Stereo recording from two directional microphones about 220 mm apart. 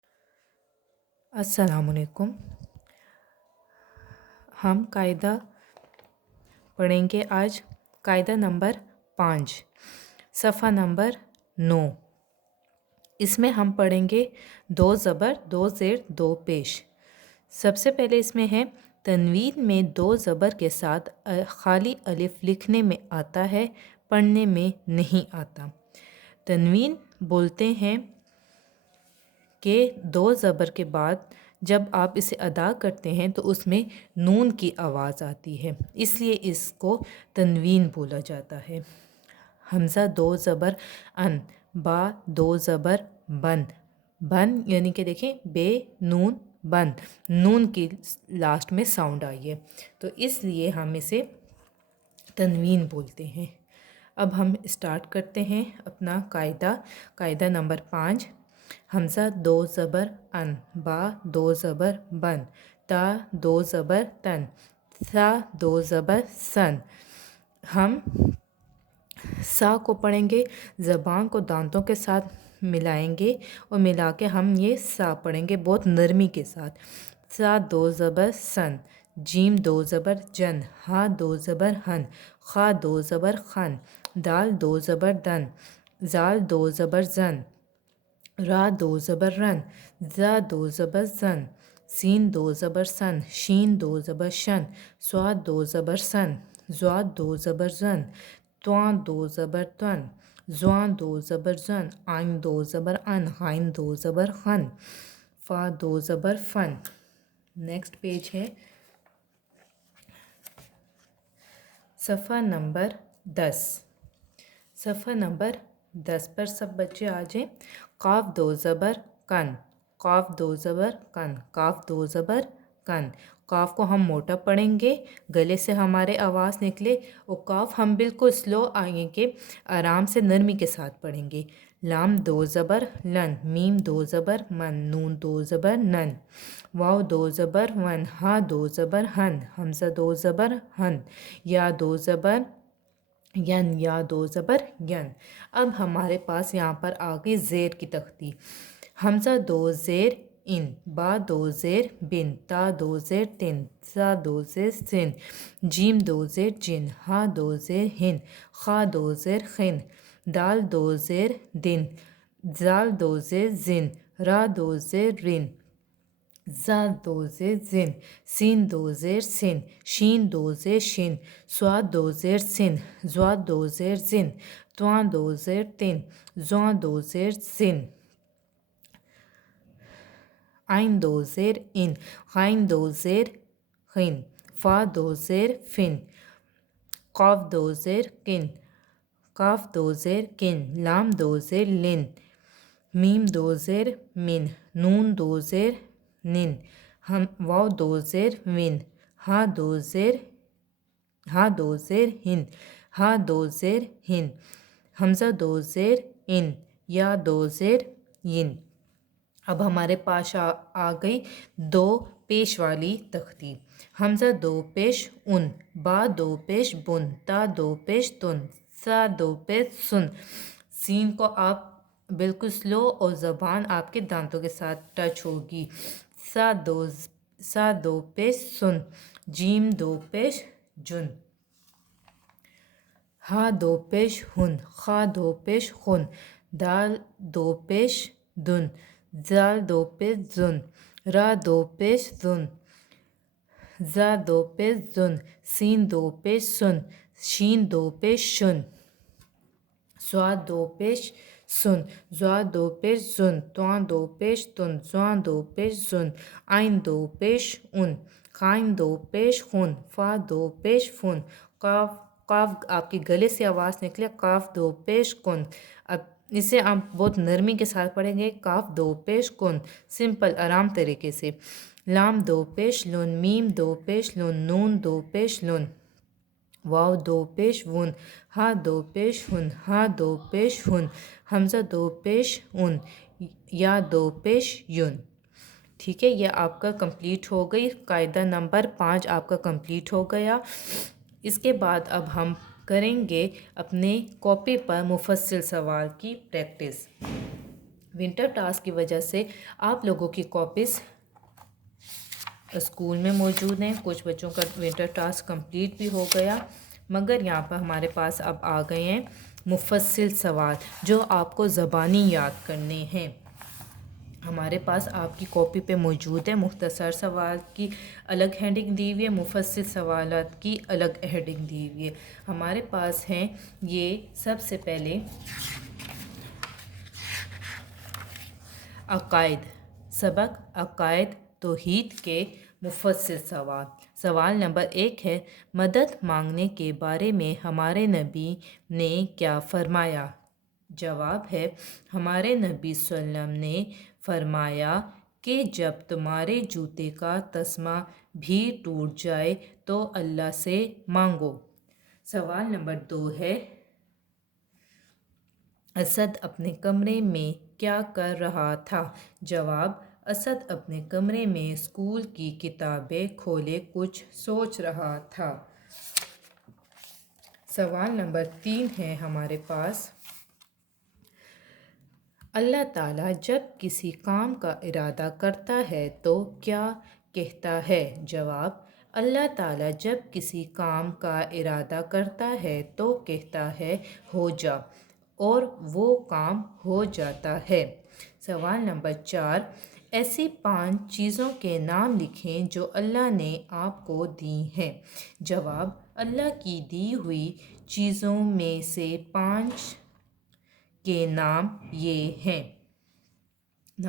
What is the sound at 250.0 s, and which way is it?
Speech, 40° right (ahead or behind).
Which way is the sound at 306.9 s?
45° right (ahead or behind).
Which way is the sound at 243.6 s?
45° right (ahead or behind).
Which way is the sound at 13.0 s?
45° right (ahead or behind).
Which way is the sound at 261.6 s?
45° right (ahead or behind).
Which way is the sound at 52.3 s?
40° right (ahead or behind).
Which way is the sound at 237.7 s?
50° right (ahead or behind).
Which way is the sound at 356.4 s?
45° right (ahead or behind).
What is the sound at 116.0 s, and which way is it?
Speech, 40° right (ahead or behind).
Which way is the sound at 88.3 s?
45° right (ahead or behind).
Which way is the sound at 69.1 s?
40° right (ahead or behind).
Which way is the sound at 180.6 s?
45° right (ahead or behind).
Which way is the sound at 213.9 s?
50° right (ahead or behind).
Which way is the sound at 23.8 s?
50° right (ahead or behind).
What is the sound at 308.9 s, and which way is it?
Speech, 45° right (ahead or behind).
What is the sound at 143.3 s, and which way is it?
A woman's voice, 45° right (ahead or behind).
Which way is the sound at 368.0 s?
40° right (ahead or behind).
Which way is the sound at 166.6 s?
50° right (ahead or behind).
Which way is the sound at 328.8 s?
50° right (ahead or behind).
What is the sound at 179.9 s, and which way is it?
Gasp, 45° right (ahead or behind).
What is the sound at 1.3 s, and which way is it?
A woman's voice, 40° right (ahead or behind).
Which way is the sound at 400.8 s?
50° right (ahead or behind).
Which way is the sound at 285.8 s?
45° right (ahead or behind).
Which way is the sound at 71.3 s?
45° right (ahead or behind).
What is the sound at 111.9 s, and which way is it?
Speech, 45° right (ahead or behind).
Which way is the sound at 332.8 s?
45° right (ahead or behind).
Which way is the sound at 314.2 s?
45° right (ahead or behind).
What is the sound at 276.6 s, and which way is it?
A woman's voice, 45° right (ahead or behind).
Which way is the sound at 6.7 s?
50° right (ahead or behind).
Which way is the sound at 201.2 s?
50° right (ahead or behind).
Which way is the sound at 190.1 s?
50° right (ahead or behind).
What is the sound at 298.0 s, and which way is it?
A woman's voice, 40° right (ahead or behind).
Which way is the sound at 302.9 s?
50° right (ahead or behind).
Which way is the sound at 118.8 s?
45° right (ahead or behind).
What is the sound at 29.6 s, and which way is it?
A woman's voice, 50° right (ahead or behind).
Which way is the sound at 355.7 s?
45° right (ahead or behind).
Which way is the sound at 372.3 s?
40° right (ahead or behind).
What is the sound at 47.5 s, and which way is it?
A woman's voice, 45° right (ahead or behind).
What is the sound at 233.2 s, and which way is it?
Speech, 45° right (ahead or behind).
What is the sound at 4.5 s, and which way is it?
A woman's voice, 45° right (ahead or behind).